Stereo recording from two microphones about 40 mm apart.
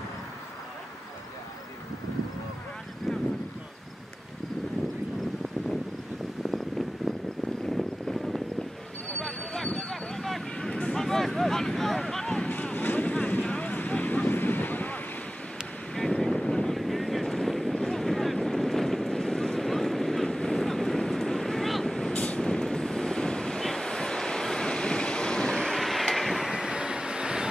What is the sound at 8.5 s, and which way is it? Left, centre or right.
Vehicle, centre.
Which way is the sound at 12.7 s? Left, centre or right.
Left.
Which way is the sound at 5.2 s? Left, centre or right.
Centre.